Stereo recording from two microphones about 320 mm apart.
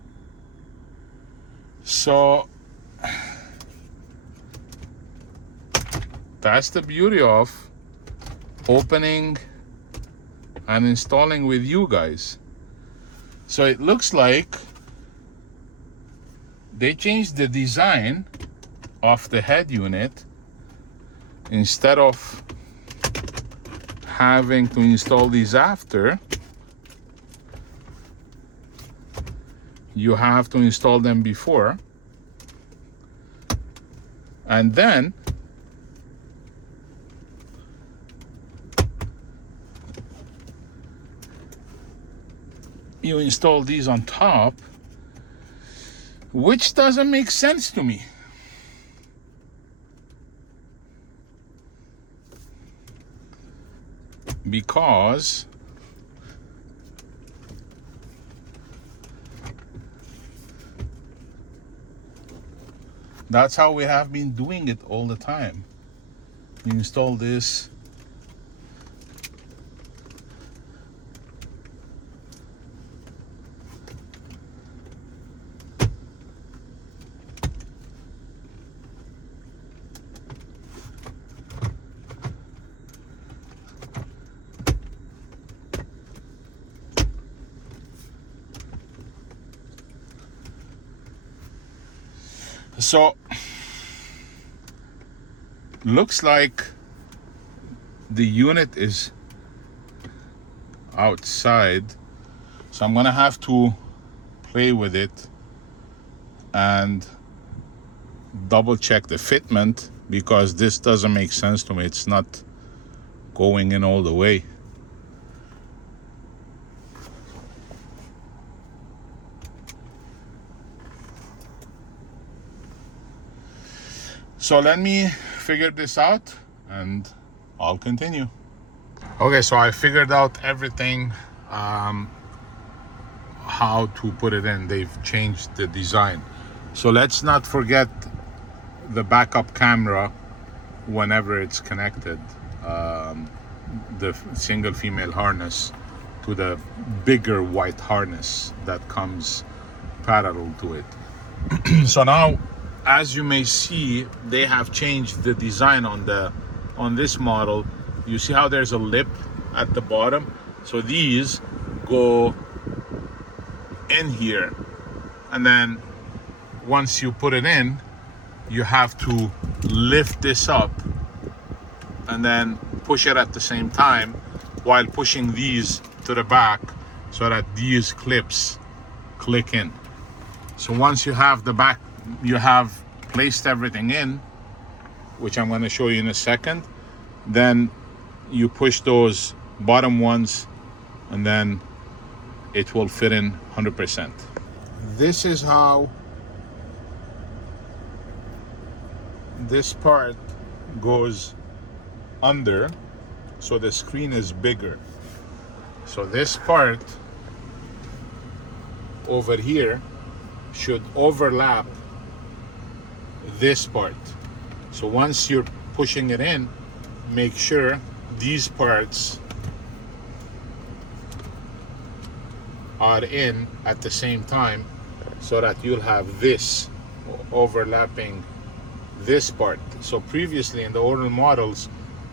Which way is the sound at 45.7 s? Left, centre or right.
Right.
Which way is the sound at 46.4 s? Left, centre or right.
Right.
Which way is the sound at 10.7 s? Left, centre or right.
Right.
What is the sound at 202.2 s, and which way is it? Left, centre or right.
Speech, left.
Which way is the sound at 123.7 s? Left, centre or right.
Right.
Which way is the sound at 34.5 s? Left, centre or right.
Right.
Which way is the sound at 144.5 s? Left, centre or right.
Centre.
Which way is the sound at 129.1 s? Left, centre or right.
Centre.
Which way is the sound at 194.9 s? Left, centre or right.
Centre.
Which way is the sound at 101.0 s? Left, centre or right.
Right.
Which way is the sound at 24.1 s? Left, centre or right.
Right.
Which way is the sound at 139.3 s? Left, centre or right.
Centre.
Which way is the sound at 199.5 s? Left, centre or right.
Left.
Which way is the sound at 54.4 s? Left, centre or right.
Right.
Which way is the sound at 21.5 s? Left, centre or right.
Right.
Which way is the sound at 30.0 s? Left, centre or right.
Right.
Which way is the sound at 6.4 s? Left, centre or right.
Right.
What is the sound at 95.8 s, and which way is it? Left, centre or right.
Speech, right.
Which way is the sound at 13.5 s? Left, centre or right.
Right.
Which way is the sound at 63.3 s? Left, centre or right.
Right.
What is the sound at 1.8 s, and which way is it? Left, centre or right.
Speech, right.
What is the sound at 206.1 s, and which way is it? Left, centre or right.
Speech, centre.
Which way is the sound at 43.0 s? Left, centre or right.
Right.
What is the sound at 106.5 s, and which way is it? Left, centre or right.
Speech, right.